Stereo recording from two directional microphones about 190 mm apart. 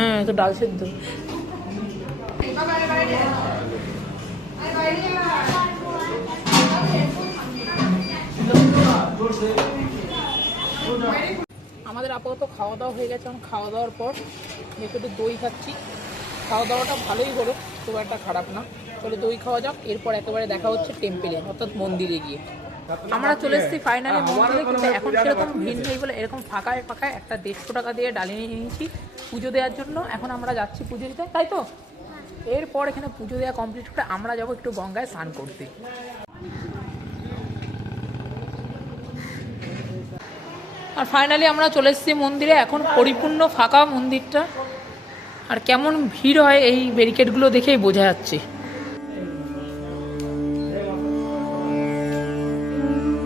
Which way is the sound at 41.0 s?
Centre (ahead or behind).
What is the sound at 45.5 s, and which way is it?
A woman's voice, centre (ahead or behind).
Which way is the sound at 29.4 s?
Centre (ahead or behind).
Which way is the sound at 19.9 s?
20° right (ahead or behind).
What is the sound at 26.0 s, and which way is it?
A woman's voice, centre (ahead or behind).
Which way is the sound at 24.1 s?
60° right (ahead or behind).